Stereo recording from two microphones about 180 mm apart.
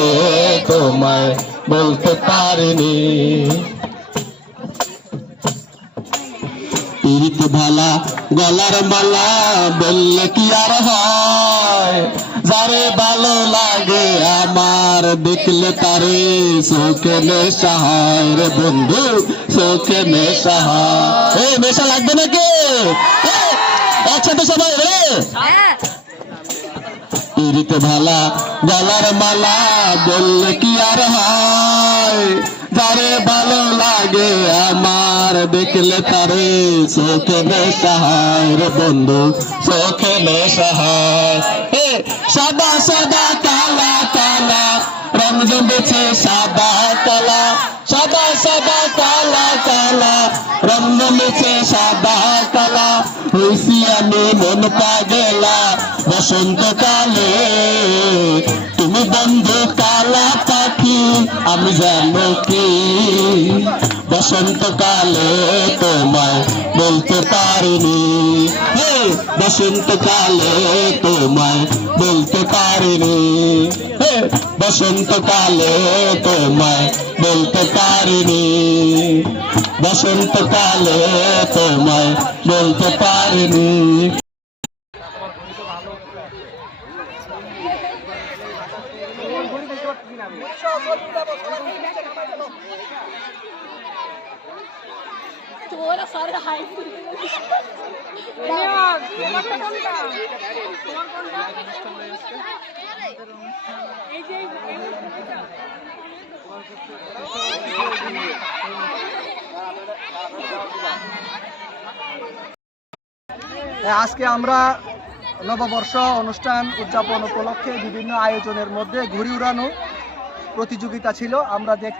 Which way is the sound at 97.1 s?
35° left (ahead or behind).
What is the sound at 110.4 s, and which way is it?
Speech, 10° right (ahead or behind).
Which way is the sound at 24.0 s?
25° left (ahead or behind).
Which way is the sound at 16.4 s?
30° left (ahead or behind).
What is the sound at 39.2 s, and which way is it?
Speech, 10° left (ahead or behind).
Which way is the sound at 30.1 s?
5° right (ahead or behind).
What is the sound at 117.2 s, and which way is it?
Speech, 45° left (ahead or behind).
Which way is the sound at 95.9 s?
30° left (ahead or behind).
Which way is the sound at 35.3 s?
30° left (ahead or behind).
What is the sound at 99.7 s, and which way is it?
Speech, 60° left (ahead or behind).